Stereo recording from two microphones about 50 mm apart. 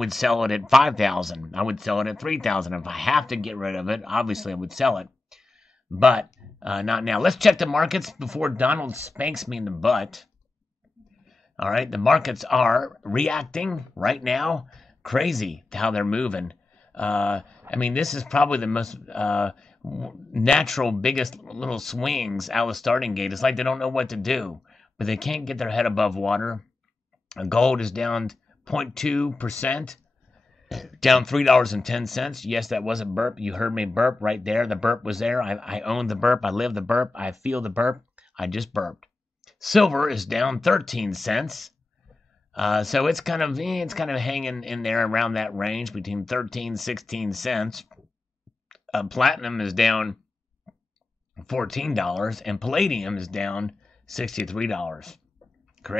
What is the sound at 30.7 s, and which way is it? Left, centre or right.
Speech, centre.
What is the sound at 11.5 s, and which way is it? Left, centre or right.
Speech, centre.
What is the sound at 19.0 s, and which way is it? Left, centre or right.
Speech, left.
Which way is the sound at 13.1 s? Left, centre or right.
Centre.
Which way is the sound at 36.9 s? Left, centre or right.
Right.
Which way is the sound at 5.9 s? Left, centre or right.
Centre.